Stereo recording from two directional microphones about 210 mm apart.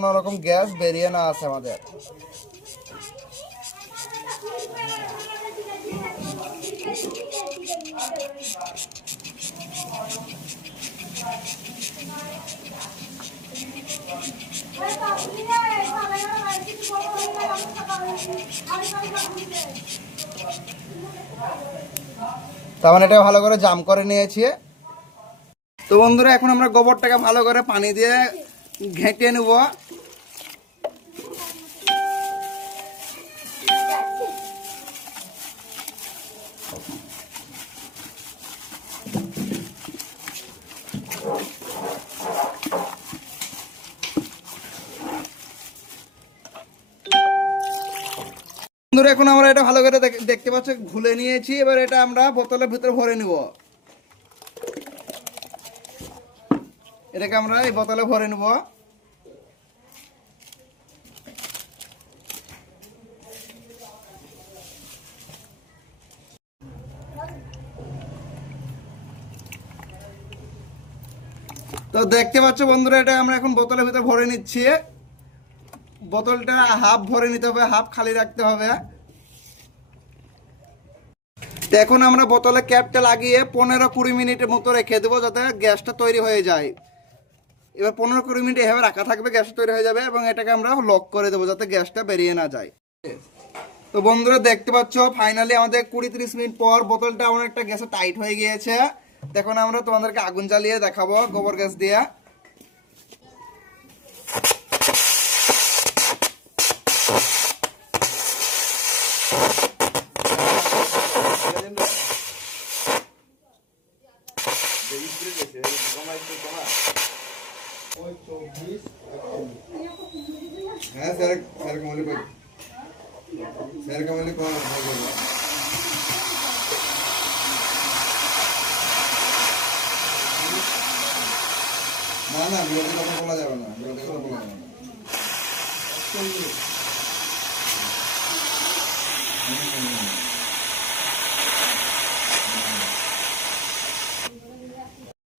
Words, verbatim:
নানা রকম গ্যাস বেরিয়ে না আছে আমাদের। তার মানে এটা ভালো করে জাম করে নিয়েছি। তো বন্ধুরা এখন আমরা গোবরটাকে ভালো করে পানি দিয়ে ঘেঁটে নেব। বন্ধুরা এখন আমরা এটা ভালো করে দেখতে পাচ্ছি ঘুলে নিয়েছি। এবার এটা আমরা বোতলের ভিতরে ভরে নিব। এটাকে আমরা এই বোতলে ভরে নেব। তো দেখতে পাচ্ছ বন্ধুরা এটা আমরা এখন বোতলের ভিতরে ভরে নিচ্ছি। বোতলটা হাফ ভরে নিতে হবে, হাফ খালি রাখতে হবে। এখন আমরা বোতলে ক্যাপটা লাগিয়ে পনেরো কুড়ি মিনিটের মতো রেখে দেবো যাতে গ্যাসটা তৈরি হয়ে যায়। এবার পনেরো কুড়ি মিনিট এভাবে রাখা থাকবে, গ্যাসটা তৈরি হয়ে যাবে এবং এটাকে আমরা লক করে দেবো যাতে গ্যাসটা বেরিয়ে না যায়। তো বন্ধুরা দেখতে পাচ্ছ ফাইনালি আমাদের কুড়ি তিরিশ মিনিট পর বোতলটা অনেকটা গ্যাসে টাইট হয়ে গিয়েছে। দেখুন আমরা তোমাদেরকে আগুন জ্বালিয়ে দেখাবো গোবর গ্যাস দিয়ে। হ্যাঁ স্যার স্যার কমালি স্যার কমালি কোন না না বিরোধী কথা বলা যাবে না, বিরোধী কথা বলা যাবে না।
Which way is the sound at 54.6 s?
10° left (ahead or behind).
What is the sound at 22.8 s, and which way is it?
Speech, 25° left (ahead or behind).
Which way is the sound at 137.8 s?
15° left (ahead or behind).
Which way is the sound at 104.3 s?
10° left (ahead or behind).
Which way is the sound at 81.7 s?
45° left (ahead or behind).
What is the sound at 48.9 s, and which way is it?
Speech, 45° left (ahead or behind).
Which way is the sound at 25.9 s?
40° left (ahead or behind).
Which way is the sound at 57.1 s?
45° left (ahead or behind).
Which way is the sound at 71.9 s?
50° left (ahead or behind).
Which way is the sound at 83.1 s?
45° left (ahead or behind).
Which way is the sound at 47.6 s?
15° right (ahead or behind).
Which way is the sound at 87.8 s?
50° left (ahead or behind).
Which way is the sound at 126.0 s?
20° left (ahead or behind).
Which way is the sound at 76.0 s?
55° left (ahead or behind).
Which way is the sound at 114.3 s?
5° left (ahead or behind).